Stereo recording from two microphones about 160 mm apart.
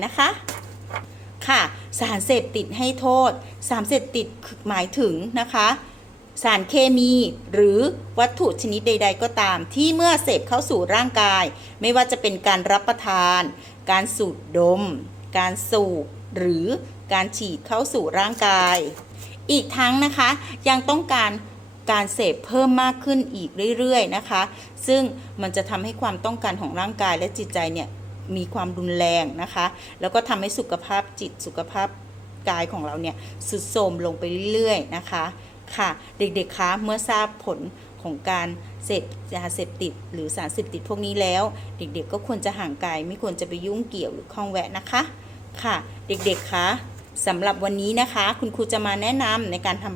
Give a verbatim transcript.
นะคะค่ะสารเสพติดให้โทษสารเสพติดหมายถึงนะคะสารเคมีหรือวัตถุชนิดใดๆก็ตามที่เมื่อเสพเข้าสู่ร่างกายไม่ว่าจะเป็นการรับประทานการสูดดมการสูบหรือการฉีดเข้าสู่ร่างกายอีกทั้งนะคะยังต้องการการเสพเพิ่มมากขึ้นอีกเรื่อยๆนะคะซึ่งมันจะทำให้ความต้องการของร่างกายและจิตใจเนี่ยมีความรุนแรงนะคะแล้วก็ทำให้สุขภาพจิตสุขภาพกายของเราเนี่ยทรุดโทรมลงไปเรื่อยๆนะคะค่ะเด็กๆคะเมื่อทราบผลของการเสพยาเสพติดหรือสารเสพติดพวกนี้แล้วเด็กๆก็ควรจะห่างไกลไม่ควรจะไปยุ่งเกี่ยวหรือข้องแวะนะคะค่ะเด็กๆคะสำหรับวันนี้นะคะคุณครูจะมาแนะนำในการทำ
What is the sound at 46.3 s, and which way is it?
A woman's voice, centre (ahead or behind).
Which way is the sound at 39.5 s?
50° right (ahead or behind).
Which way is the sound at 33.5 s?
Centre (ahead or behind).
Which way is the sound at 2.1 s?
Centre (ahead or behind).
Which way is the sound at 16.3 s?
5° right (ahead or behind).